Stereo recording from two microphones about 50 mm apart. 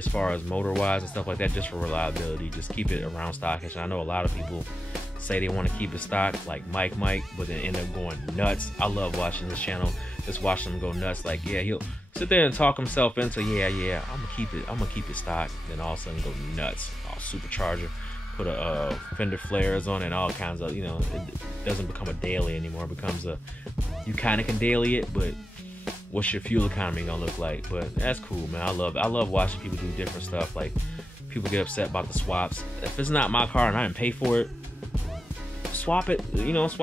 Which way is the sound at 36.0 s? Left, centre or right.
Left.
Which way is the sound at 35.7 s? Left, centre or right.
Left.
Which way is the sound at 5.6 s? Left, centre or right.
Left.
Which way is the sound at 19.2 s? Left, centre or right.
Left.